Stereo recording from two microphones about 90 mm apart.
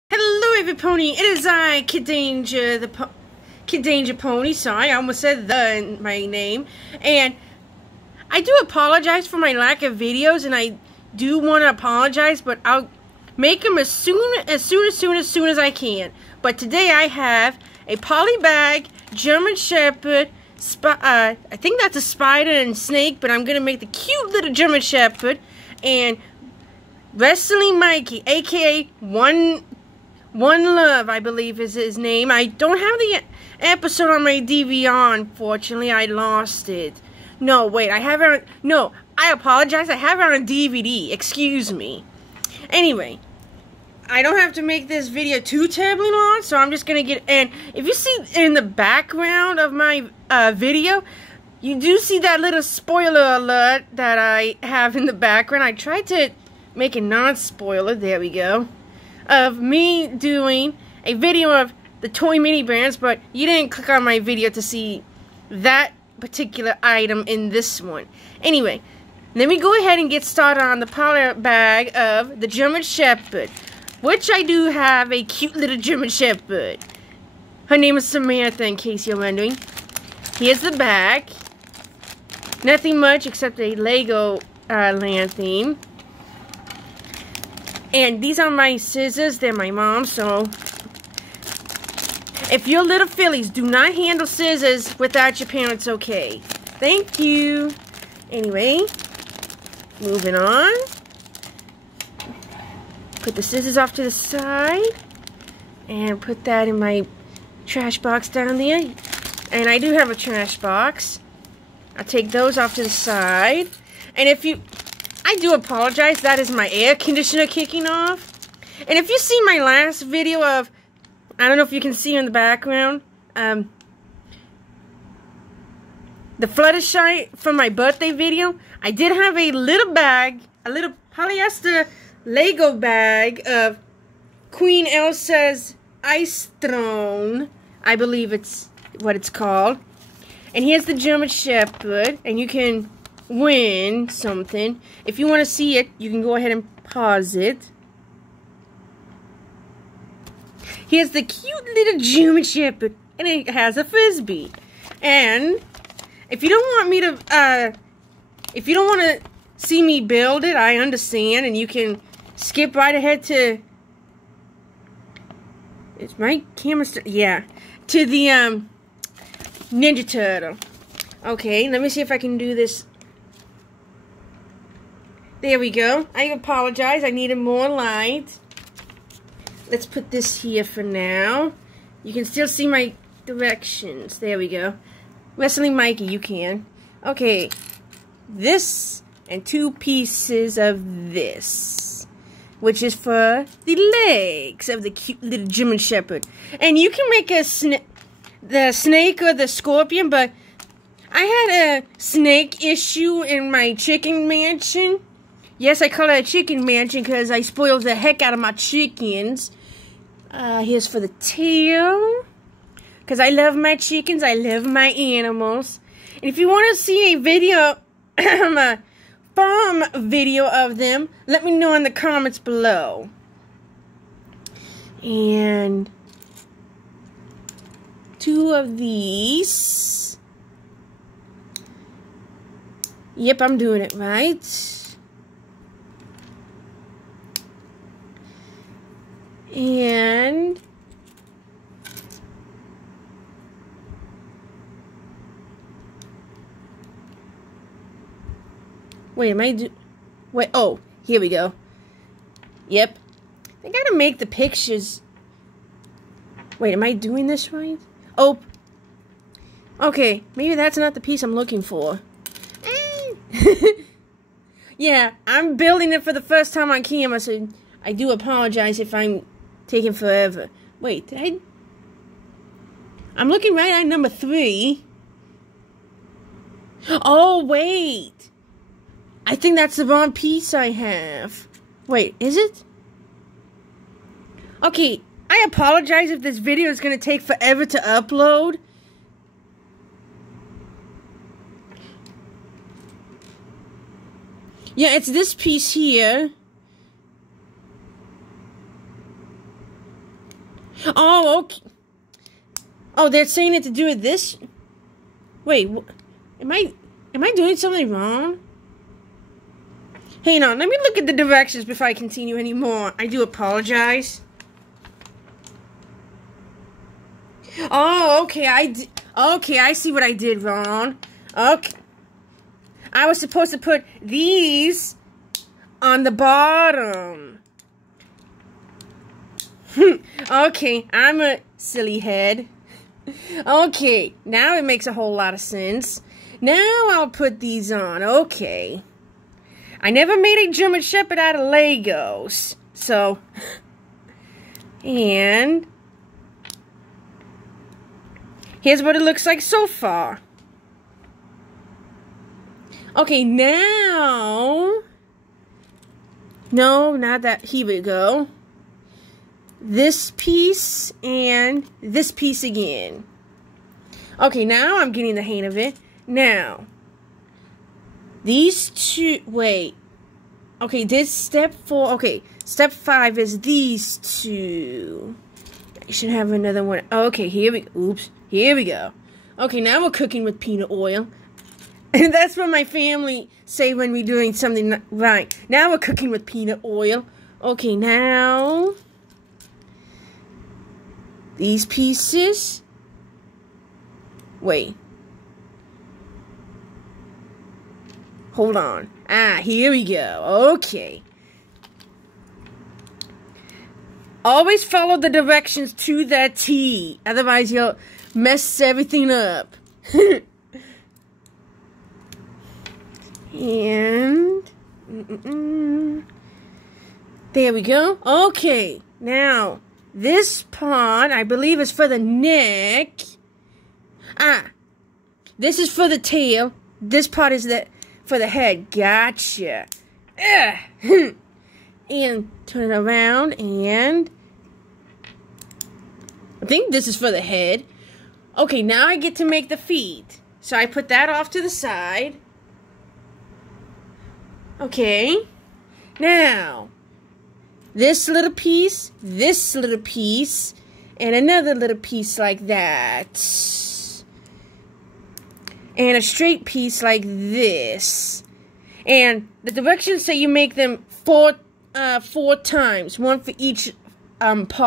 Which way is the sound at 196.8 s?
Centre (ahead or behind).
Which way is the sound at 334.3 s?
35° right (ahead or behind).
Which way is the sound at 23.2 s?
Centre (ahead or behind).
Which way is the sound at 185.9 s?
15° right (ahead or behind).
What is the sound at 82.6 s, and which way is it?
Speech, 10° right (ahead or behind).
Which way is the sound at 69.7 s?
5° right (ahead or behind).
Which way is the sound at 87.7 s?
20° right (ahead or behind).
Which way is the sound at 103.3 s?
15° right (ahead or behind).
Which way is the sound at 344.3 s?
20° right (ahead or behind).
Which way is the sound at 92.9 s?
15° right (ahead or behind).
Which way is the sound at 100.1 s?
40° right (ahead or behind).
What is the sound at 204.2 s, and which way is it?
Female singing, 30° right (ahead or behind).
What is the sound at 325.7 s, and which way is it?
A woman's voice, 40° right (ahead or behind).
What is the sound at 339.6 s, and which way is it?
Speech, 15° right (ahead or behind).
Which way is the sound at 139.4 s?
10° right (ahead or behind).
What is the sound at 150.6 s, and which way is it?
Speech, 10° right (ahead or behind).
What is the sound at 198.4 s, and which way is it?
Speech, centre (ahead or behind).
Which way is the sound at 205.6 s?
10° right (ahead or behind).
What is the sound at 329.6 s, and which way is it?
Speech, 25° right (ahead or behind).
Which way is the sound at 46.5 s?
5° right (ahead or behind).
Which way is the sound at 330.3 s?
10° right (ahead or behind).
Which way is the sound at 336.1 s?
55° right (ahead or behind).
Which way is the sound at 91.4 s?
25° right (ahead or behind).